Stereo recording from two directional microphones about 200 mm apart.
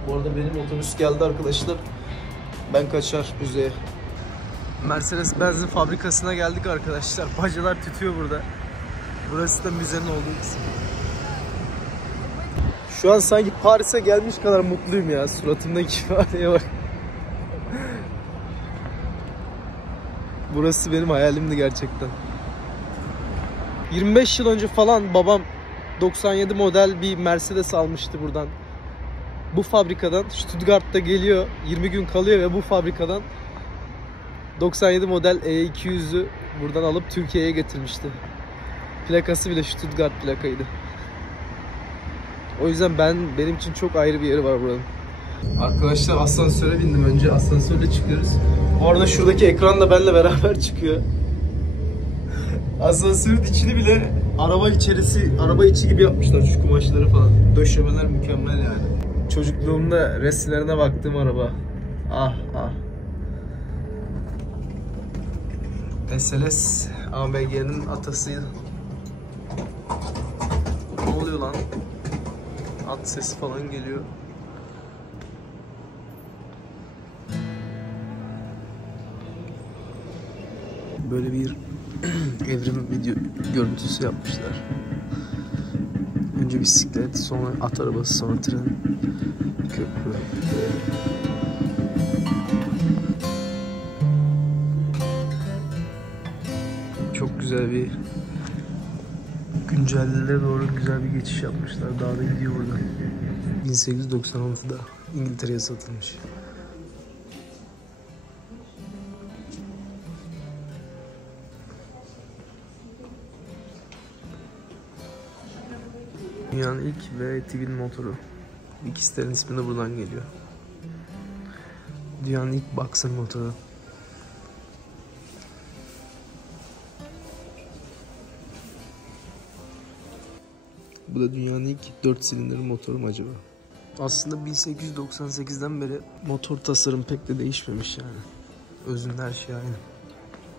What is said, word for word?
Bu arada benim otobüs geldi arkadaşlar. Ben kaçar Üze'ye. Mercedes-Benz'in fabrikasına geldik arkadaşlar. Bacalar tütüyor burada. Burası da müzenin olduğu kısım. Şu an sanki Paris'e gelmiş kadar mutluyum ya. Suratımdaki ifadeye bak. Burası benim hayalimdi gerçekten. yirmi beş yıl önce falan babam doksan yedi model bir Mercedes almıştı buradan. Bu fabrikadan Stuttgart'ta geliyor, yirmi gün kalıyor ve bu fabrikadan doksan yedi model E iki yüz'ü buradan alıp Türkiye'ye getirmişti. Plakası bile Stuttgart plakaydı. O yüzden ben benim için çok ayrı bir yeri var buranın. Arkadaşlar asansöre bindim önce. Asansörle çıkıyoruz. Bu arada şuradaki ekran da benimle beraber çıkıyor. Asansörün içini bile araba içerisi, araba içi gibi yapmışlar şu kumaşları falan. Döşemeler mükemmel yani. Çocukluğumda resimlerine baktığım araba. Ah ah. S L S A M G'nin atasıydı. Ne oluyor lan? At sesi falan geliyor. Böyle bir evrim video görüntüsü yapmışlar. Önce bisiklet, sonra at arabası, sonra tren, köprü. Çok güzel bir güncellere doğru güzel bir geçiş yapmışlar. Daha da gidiyor burada. bin sekiz yüz doksan altıda İngiltere'ye satılmış. Dünyanın ilk ve Twin motoru. İkisinin ismi de buradan geliyor. Dünyanın ilk boxer motoru. Bu da dünyanın ilk dört silindir motoru mu acaba? Aslında bin sekiz yüz doksan sekizden beri motor tasarım pek de değişmemiş yani. Özünde her şey aynı.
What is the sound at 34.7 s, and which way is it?
Speech, centre (ahead or behind).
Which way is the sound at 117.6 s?
10° left (ahead or behind).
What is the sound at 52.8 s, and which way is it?
A man's voice, centre (ahead or behind).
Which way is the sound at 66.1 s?
5° left (ahead or behind).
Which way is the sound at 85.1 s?
20° left (ahead or behind).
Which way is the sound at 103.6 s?
15° left (ahead or behind).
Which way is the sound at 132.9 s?
40° right (ahead or behind).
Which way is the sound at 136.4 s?
35° left (ahead or behind).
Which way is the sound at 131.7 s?
55° left (ahead or behind).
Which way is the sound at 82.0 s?
25° left (ahead or behind).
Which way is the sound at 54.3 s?
20° left (ahead or behind).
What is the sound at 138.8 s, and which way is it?
Speech, 15° left (ahead or behind).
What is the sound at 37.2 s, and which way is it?
Speech, centre (ahead or behind).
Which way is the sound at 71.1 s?
15° left (ahead or behind).